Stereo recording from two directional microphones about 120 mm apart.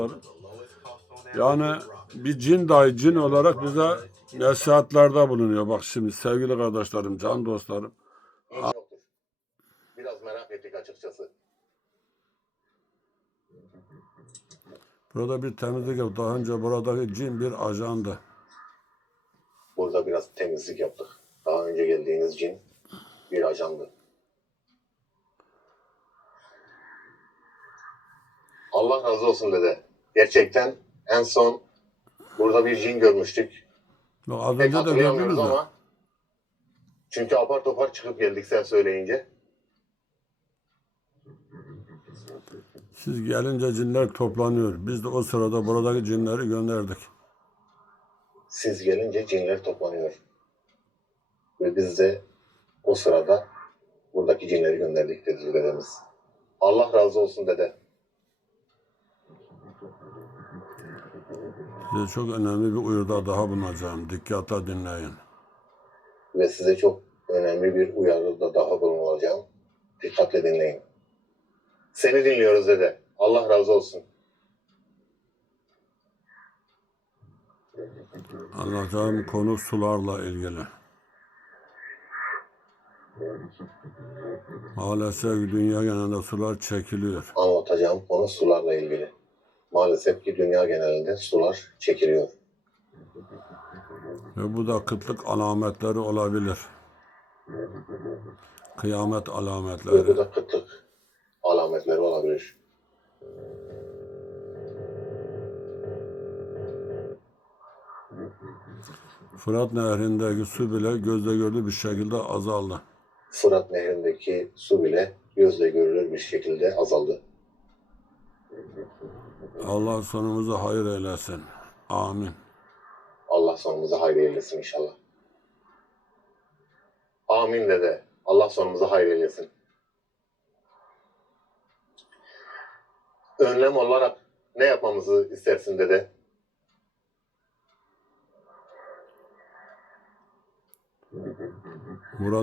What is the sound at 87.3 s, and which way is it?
Speech, 10° right (ahead or behind).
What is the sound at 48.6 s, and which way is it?
Speech, centre (ahead or behind).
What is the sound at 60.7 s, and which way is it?
Speech, 15° left (ahead or behind).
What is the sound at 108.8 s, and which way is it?
Speech, 15° left (ahead or behind).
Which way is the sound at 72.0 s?
5° right (ahead or behind).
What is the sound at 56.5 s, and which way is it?
A man's voice, 15° right (ahead or behind).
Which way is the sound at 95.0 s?
20° left (ahead or behind).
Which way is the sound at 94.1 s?
20° left (ahead or behind).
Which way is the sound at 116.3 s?
Centre (ahead or behind).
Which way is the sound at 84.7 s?
15° left (ahead or behind).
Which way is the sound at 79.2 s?
15° left (ahead or behind).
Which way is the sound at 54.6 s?
5° right (ahead or behind).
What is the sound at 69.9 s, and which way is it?
Speech, 10° right (ahead or behind).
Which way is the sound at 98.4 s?
15° left (ahead or behind).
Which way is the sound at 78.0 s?
15° left (ahead or behind).